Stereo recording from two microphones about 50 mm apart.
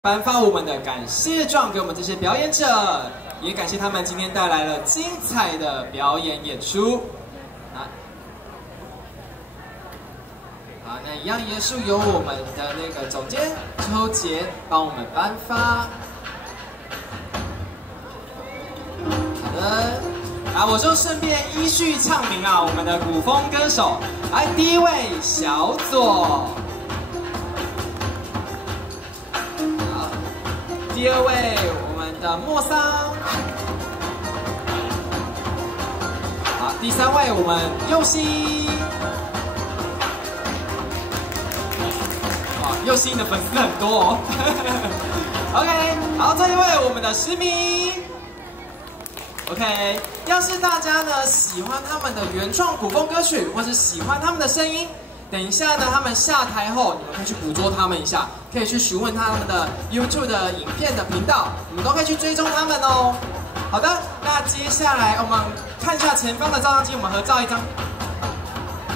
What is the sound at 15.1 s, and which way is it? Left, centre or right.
A woman's voice, right.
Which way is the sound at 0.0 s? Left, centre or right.
Left.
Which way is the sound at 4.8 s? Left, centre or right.
Left.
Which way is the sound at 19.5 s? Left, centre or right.
Left.